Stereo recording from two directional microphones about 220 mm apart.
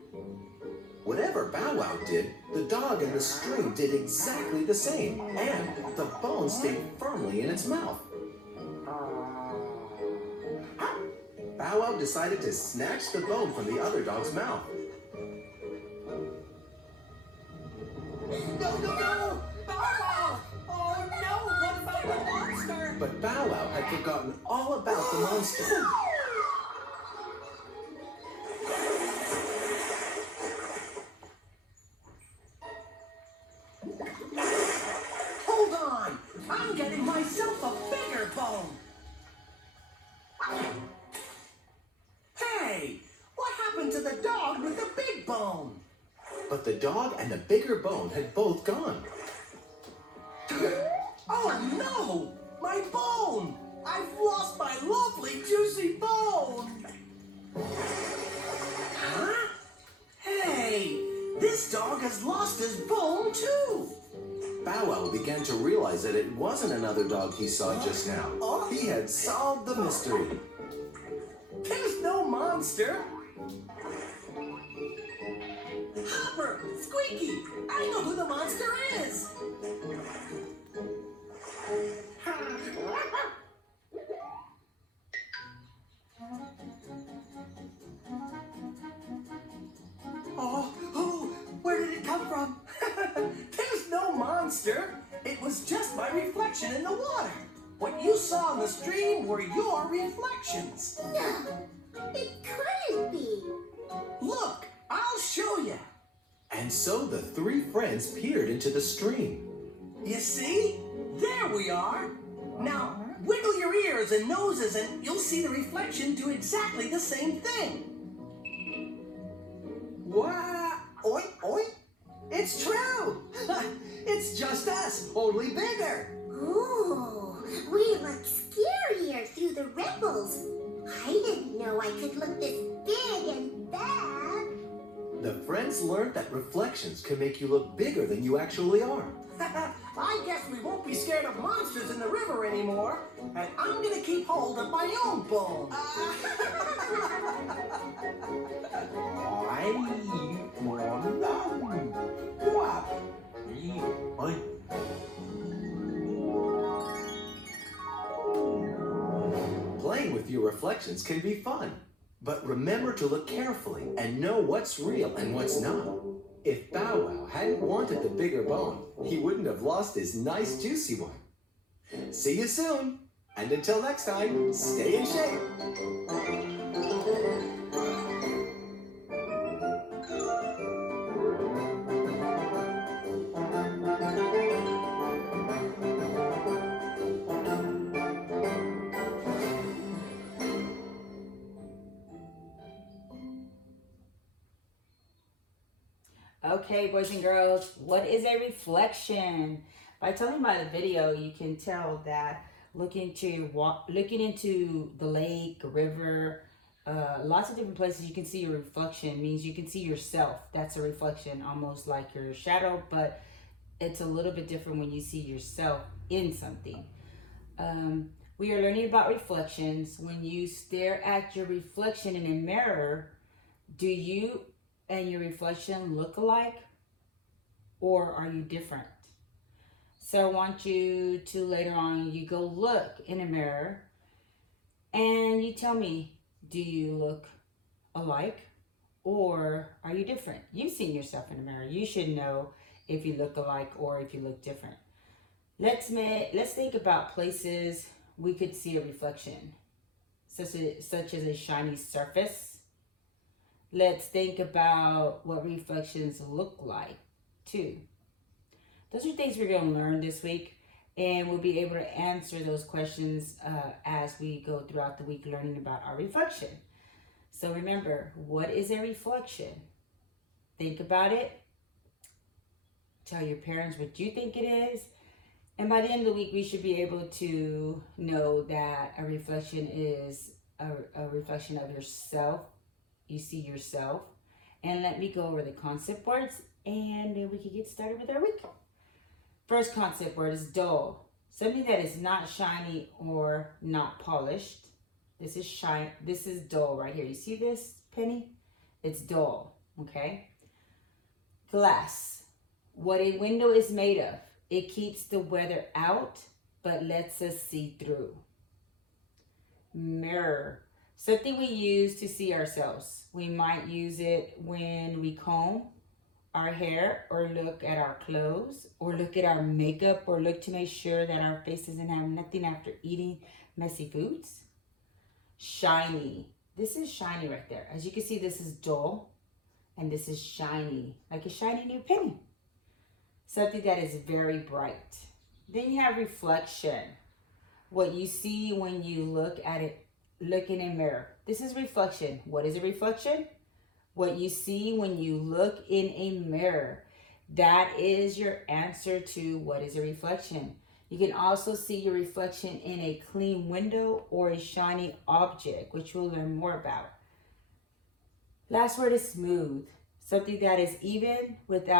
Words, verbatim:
Whatever Bow Wow did, the dog and the string did exactly the same, and the bone stayed firmly in its mouth. Bow Wow decided to snatch the bone from the other dog's mouth. No, no, no! Bow Wow! Oh no, what about the monster? But Bow Wow had forgotten all about the monster. Hold on! I'm getting myself a bigger bone! Hey! What happened to the dog with the big bone? But the dog and the bigger bone had both gone. Oh no! My bone! I've lost my lovely juicy bone! Huh? Hey! This dog has lost his bone too! Bow Wow began to realize that it wasn't another dog he saw just now. He had solved the mystery. There's no monster! Hopper! Squeaky! I know who the monster is! Oh, oh, where did it come from? There's no monster! It was just my reflection in the water. What you saw in the stream were your reflections. No, it couldn't be. Look, I'll show you. And so the three friends peered into the stream. You see? There we are. Now, wiggle your ears and noses and you'll see the reflection do exactly the same thing. Wow! Oi, oi! It's true! It's just us, only bigger. Ooh, we look scarier through the ripples. I didn't know I could look this big and bad. The friends learned that reflections can make you look bigger than you actually are. I guess we won't be scared of monsters in the river anymore. And I'm gonna keep hold of my own bone. Playing with your reflections can be fun. But remember to look carefully and know what's real and what's not. If Bow Wow hadn't wanted the bigger bone, he wouldn't have lost his nice juicy one. See you soon, and until next time, stay in shape. Okay, boys and girls, what is a reflection? By telling by the video, you can tell that looking to walk, looking into the lake, river, uh, lots of different places, you can see a reflection. Means you can see yourself. That's a reflection, almost like your shadow, but it's a little bit different when you see yourself in something. Um, we are learning about reflections. When you stare at your reflection in a mirror, do you and your reflection look alike, or are you different? So I want you to later on, you go look in a mirror and you tell me, do you look alike or are you different? You've seen yourself in the mirror. You should know if you look alike or if you look different. Let's make, let's think about places we could see a reflection, such as, such as a shiny surface. Let's think about what reflections look like too. Those are things we're going to learn this week, and we'll be able to answer those questions uh, as we go throughout the week learning about our reflection. So remember, what is a reflection? Think about it. Tell your parents what you think it is. And by the end of the week, we should be able to know that a reflection is a, a reflection of yourself. You see yourself. And let me go over the concept words, and then we can get started with our week. First concept word is dull. Something that is not shiny or not polished. This is shine. This is dull right here. You see this, Penny? It's dull, okay? Glass. What a window is made of. It keeps the weather out, but lets us see through. Mirror. Something we use to see ourselves. We might use it when we comb our hair, or look at our clothes, or look at our makeup, or look to make sure that our face doesn't have nothing after eating messy foods. Shiny. This is shiny right there. As you can see, this is dull, and this is shiny, like a shiny new penny. Something that is very bright. Then you have reflection. What you see when you look at it, look in a mirror. This is reflection. What is a reflection? What you see when you look in a mirror. That is your answer to what is a reflection. You can also see your reflection in a clean window or a shiny object, which we'll learn more about. Last word is smooth. Something that is even without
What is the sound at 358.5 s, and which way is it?
A man's voice, 15° left (ahead or behind).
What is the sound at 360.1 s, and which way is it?
Speech, 30° left (ahead or behind).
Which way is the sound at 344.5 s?
20° left (ahead or behind).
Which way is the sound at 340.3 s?
20° left (ahead or behind).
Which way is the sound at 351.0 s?
20° left (ahead or behind).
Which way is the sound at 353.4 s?
40° left (ahead or behind).